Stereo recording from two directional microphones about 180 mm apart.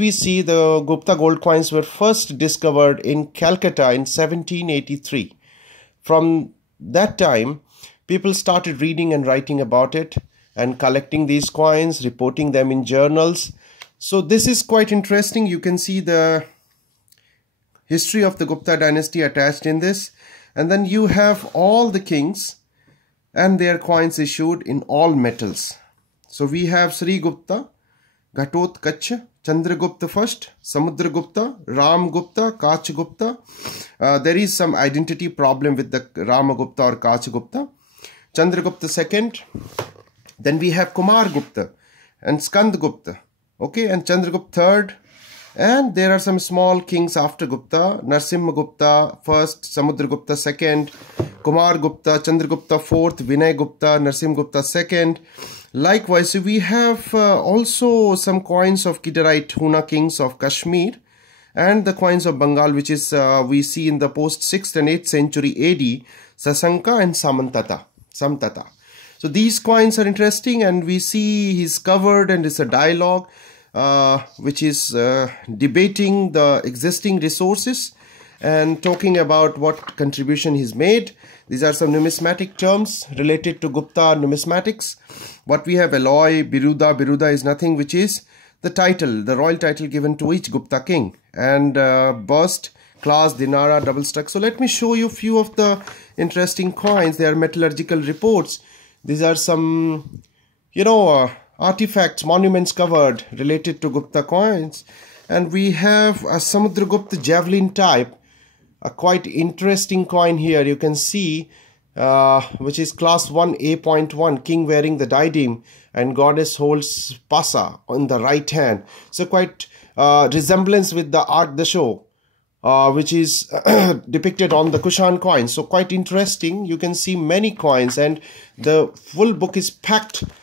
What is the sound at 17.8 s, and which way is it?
Speech, 60° left (ahead or behind).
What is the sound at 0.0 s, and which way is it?
Speech, 45° left (ahead or behind).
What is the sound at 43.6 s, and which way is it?
Speech, 60° left (ahead or behind).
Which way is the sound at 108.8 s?
45° left (ahead or behind).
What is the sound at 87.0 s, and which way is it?
Speech, 60° left (ahead or behind).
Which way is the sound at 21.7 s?
60° left (ahead or behind).